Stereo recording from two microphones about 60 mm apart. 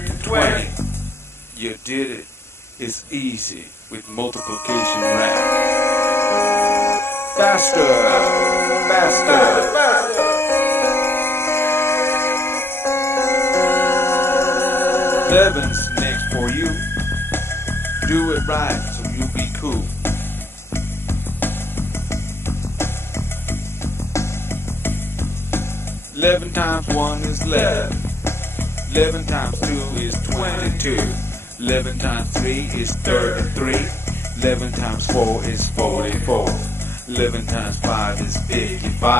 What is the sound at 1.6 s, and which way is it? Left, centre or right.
Speech, left.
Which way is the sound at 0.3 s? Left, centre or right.
Left.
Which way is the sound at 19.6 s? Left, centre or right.
Left.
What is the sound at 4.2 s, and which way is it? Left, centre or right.
Music, left.